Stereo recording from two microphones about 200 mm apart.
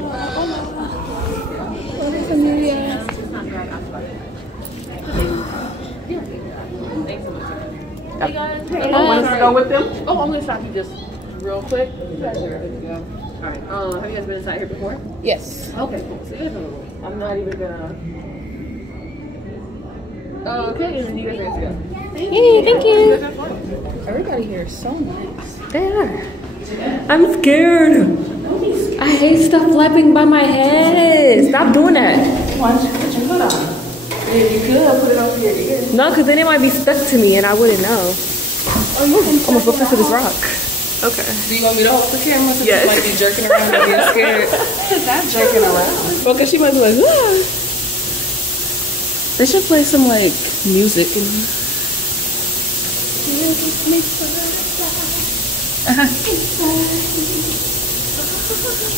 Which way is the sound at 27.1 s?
5° left (ahead or behind).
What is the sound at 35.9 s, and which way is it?
Speech, 20° left (ahead or behind).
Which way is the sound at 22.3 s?
25° left (ahead or behind).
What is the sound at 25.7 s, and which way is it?
Speech, 10° left (ahead or behind).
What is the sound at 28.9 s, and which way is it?
A woman's voice, 20° left (ahead or behind).